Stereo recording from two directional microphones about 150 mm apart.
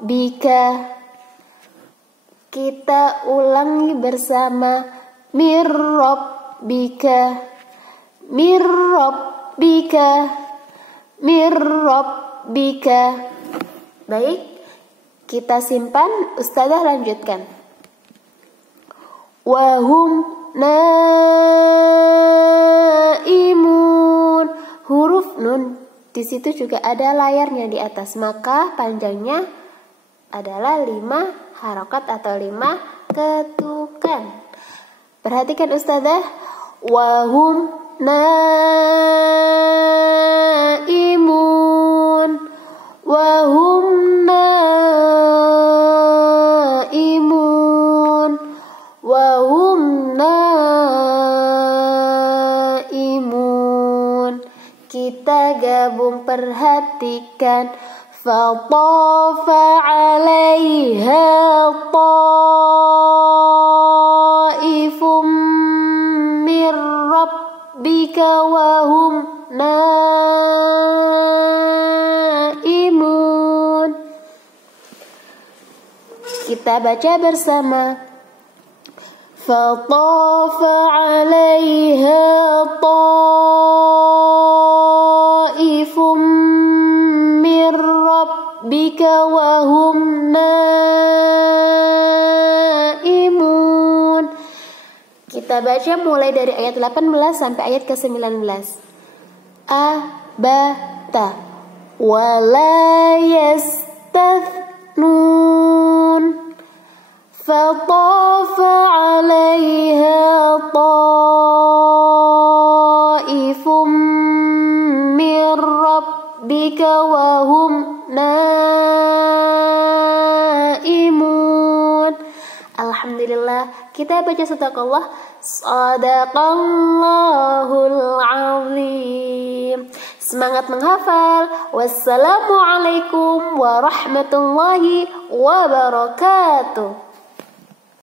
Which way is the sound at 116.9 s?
20° left (ahead or behind).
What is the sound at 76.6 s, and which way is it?
Speech, 60° left (ahead or behind).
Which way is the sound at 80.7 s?
25° left (ahead or behind).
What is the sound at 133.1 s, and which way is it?
Music, 15° left (ahead or behind).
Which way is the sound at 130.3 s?
20° left (ahead or behind).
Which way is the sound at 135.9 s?
45° left (ahead or behind).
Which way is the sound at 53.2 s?
35° left (ahead or behind).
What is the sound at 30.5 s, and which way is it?
A woman's voice, 40° left (ahead or behind).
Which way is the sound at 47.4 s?
45° left (ahead or behind).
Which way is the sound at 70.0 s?
25° left (ahead or behind).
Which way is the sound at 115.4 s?
30° left (ahead or behind).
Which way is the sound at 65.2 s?
55° left (ahead or behind).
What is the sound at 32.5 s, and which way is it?
Speech, 45° left (ahead or behind).